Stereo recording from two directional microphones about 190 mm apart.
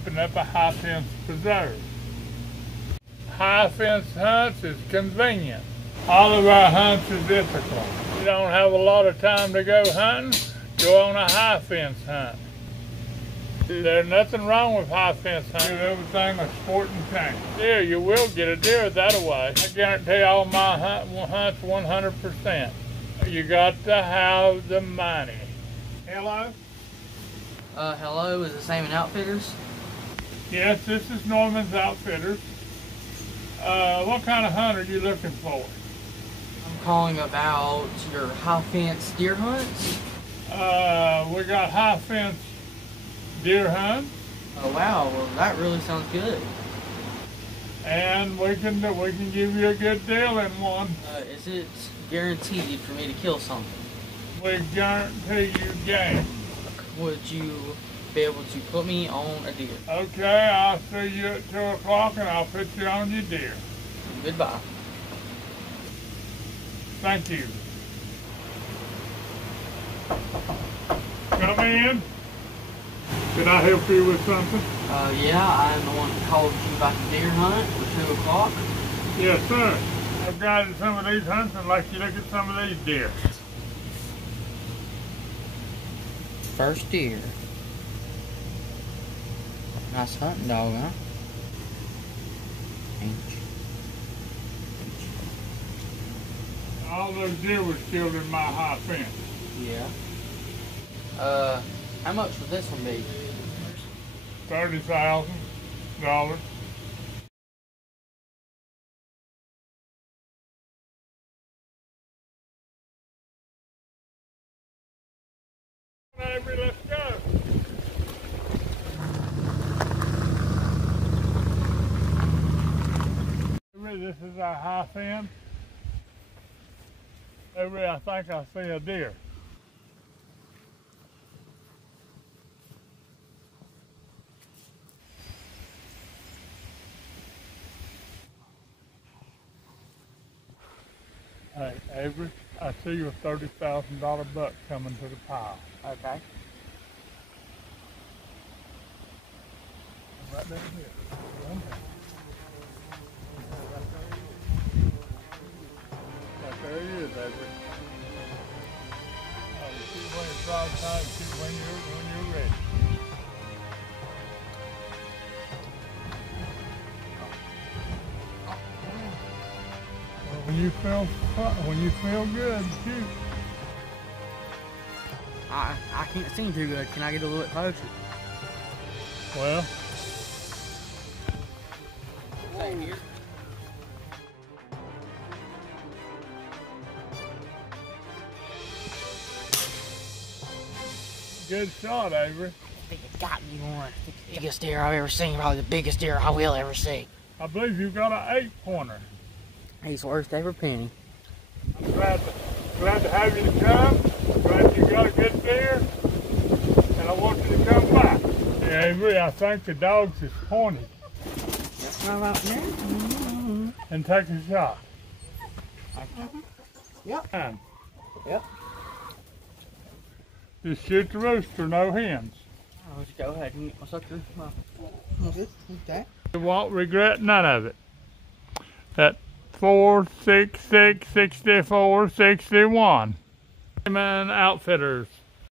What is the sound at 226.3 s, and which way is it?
Speech, centre (ahead or behind).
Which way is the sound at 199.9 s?
15° left (ahead or behind).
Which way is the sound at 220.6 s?
Centre (ahead or behind).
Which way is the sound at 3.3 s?
Centre (ahead or behind).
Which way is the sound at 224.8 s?
50° left (ahead or behind).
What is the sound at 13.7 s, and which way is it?
Speech, 5° right (ahead or behind).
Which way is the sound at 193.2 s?
5° left (ahead or behind).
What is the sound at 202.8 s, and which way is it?
Speech, 5° left (ahead or behind).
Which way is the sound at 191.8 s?
15° right (ahead or behind).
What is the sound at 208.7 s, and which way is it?
Speech, 5° right (ahead or behind).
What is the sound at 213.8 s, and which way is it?
Speech, 15° right (ahead or behind).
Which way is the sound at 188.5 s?
Centre (ahead or behind).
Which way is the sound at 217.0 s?
10° right (ahead or behind).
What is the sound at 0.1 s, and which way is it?
Speech, 5° right (ahead or behind).